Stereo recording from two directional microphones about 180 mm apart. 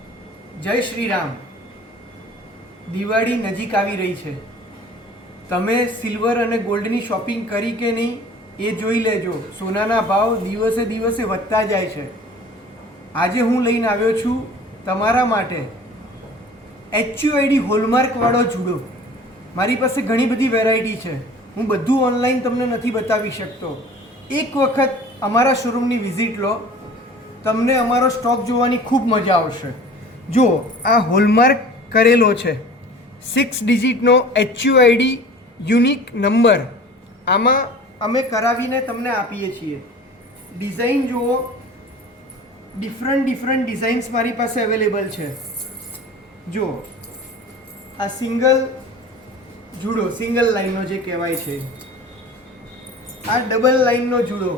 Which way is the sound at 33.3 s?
90° left.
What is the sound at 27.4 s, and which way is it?
A man's voice, 15° left (ahead or behind).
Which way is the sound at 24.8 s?
15° left (ahead or behind).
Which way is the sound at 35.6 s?
70° left (ahead or behind).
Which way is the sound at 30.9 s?
60° left (ahead or behind).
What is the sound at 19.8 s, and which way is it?
A woman's voice, 15° left (ahead or behind).